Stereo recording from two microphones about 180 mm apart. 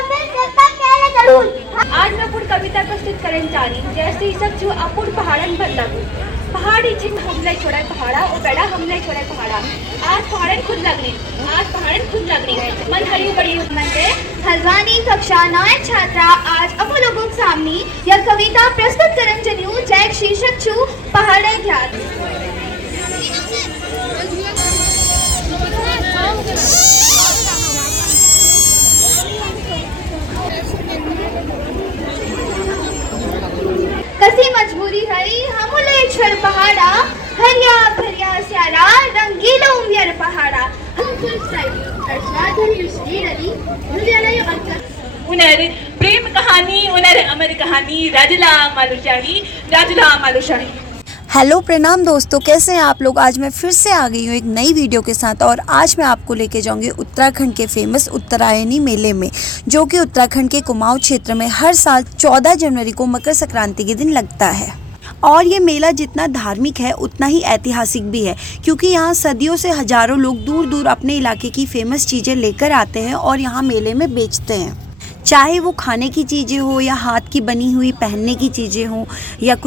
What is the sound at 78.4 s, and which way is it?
A woman's voice, 10° right (ahead or behind).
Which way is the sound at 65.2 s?
5° left (ahead or behind).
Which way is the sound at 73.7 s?
15° left (ahead or behind).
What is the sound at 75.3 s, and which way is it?
A woman's voice, 5° left (ahead or behind).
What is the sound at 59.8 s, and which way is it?
A woman's voice, 20° left (ahead or behind).